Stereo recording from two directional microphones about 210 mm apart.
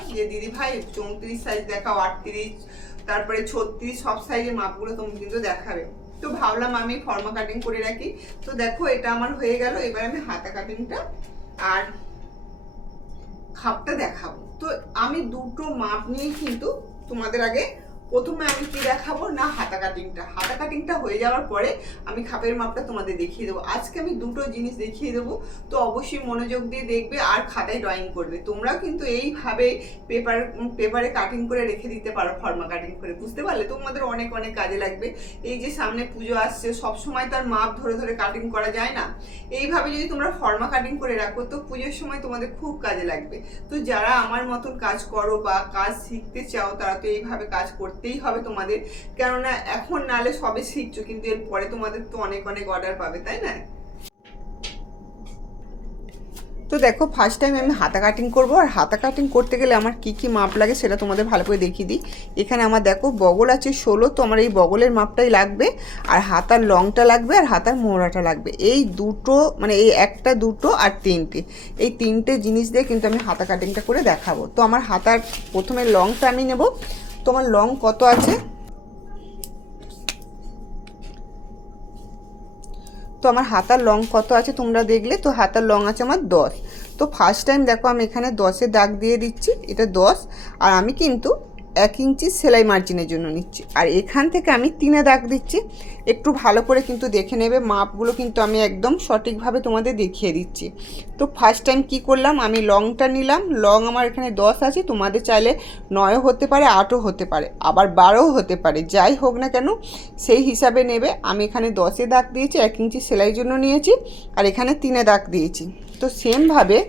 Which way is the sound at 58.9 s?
20° left (ahead or behind).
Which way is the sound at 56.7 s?
15° left (ahead or behind).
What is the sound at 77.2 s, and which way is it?
Speech, 25° left (ahead or behind).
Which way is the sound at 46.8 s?
Centre (ahead or behind).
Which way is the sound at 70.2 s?
20° left (ahead or behind).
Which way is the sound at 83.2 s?
10° left (ahead or behind).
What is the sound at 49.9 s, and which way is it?
Speech, centre (ahead or behind).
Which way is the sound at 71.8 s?
20° left (ahead or behind).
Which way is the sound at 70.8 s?
Centre (ahead or behind).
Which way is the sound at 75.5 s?
5° left (ahead or behind).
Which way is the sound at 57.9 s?
10° left (ahead or behind).